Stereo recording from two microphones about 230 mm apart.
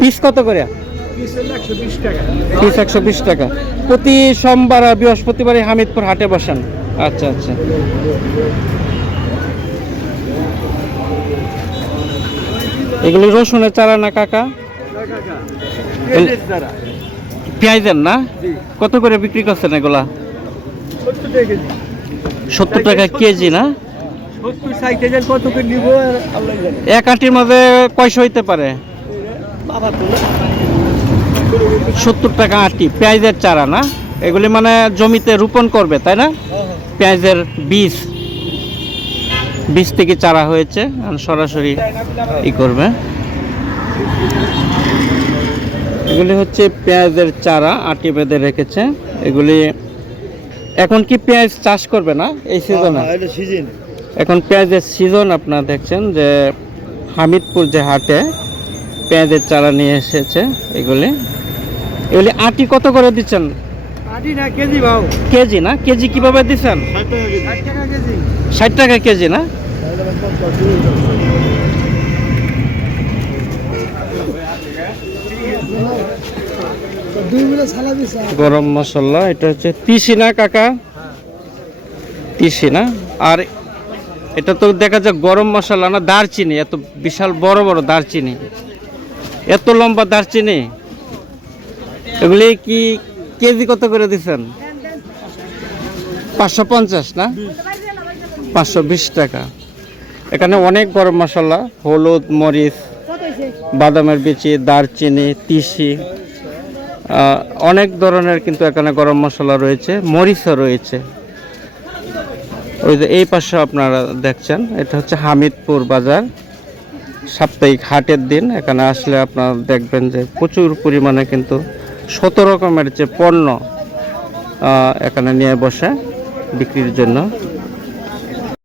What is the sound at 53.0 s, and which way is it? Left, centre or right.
A man's voice, right.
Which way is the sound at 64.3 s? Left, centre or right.
Centre.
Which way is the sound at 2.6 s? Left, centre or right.
Centre.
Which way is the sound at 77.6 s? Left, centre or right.
Right.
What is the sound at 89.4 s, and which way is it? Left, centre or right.
Speech, centre.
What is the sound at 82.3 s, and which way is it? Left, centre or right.
Speech, centre.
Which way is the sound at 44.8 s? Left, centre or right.
Left.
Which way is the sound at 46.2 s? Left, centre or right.
Centre.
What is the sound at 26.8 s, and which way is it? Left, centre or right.
Speech, centre.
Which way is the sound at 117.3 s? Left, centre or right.
Centre.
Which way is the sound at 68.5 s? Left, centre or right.
Centre.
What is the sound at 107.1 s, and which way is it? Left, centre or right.
Dog, centre.